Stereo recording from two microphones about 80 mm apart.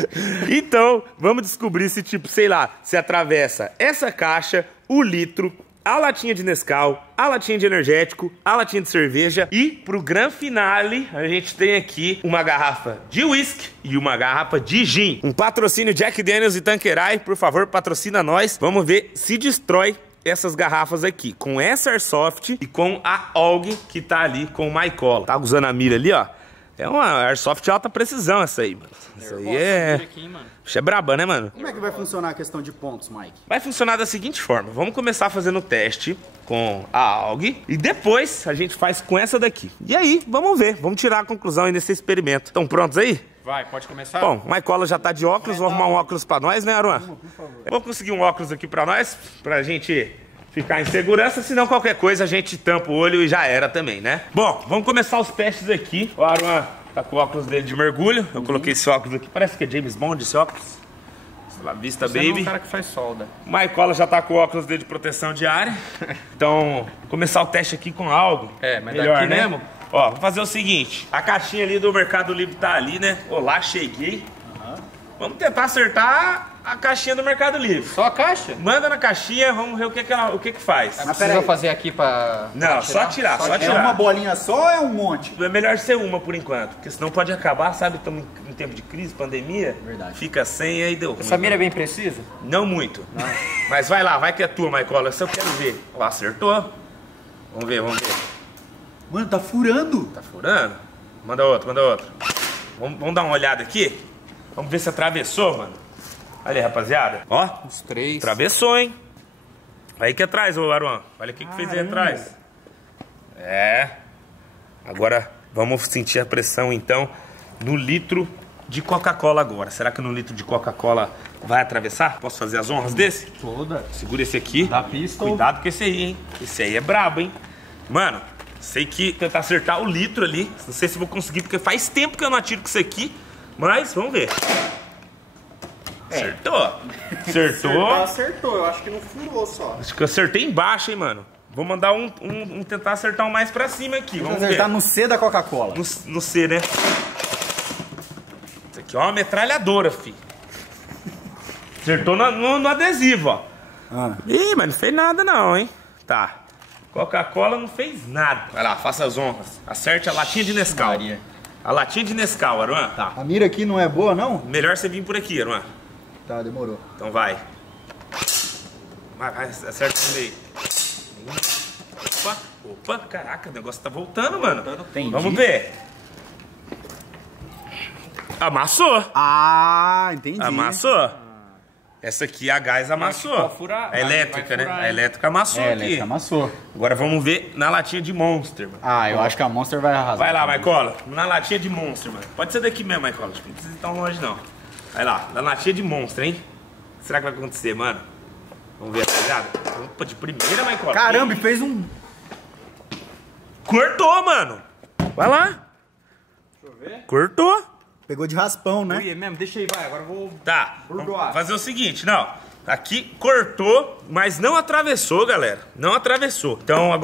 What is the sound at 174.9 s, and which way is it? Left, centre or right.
Speech, right.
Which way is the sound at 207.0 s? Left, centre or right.
Right.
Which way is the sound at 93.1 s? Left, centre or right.
Centre.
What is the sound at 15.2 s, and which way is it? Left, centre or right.
Speech, right.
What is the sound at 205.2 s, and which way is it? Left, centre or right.
A man's voice, right.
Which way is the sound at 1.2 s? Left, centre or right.
Right.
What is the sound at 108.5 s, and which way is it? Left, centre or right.
Speech, left.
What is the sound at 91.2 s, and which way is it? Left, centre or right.
Speech, centre.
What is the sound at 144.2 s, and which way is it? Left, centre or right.
A man's voice, right.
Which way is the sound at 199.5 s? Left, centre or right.
Left.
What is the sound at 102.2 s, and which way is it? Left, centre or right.
Whip, centre.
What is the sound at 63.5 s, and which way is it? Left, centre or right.
A man's voice, left.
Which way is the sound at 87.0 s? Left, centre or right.
Centre.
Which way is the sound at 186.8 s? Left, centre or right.
Centre.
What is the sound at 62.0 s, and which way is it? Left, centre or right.
Speech, centre.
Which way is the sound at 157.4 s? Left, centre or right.
Centre.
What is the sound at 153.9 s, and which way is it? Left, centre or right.
Speech, right.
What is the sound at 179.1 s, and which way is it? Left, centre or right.
Speech, right.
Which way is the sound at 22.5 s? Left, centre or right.
Centre.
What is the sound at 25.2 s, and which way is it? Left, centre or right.
Speech, right.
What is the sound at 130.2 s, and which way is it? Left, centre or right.
Speech, centre.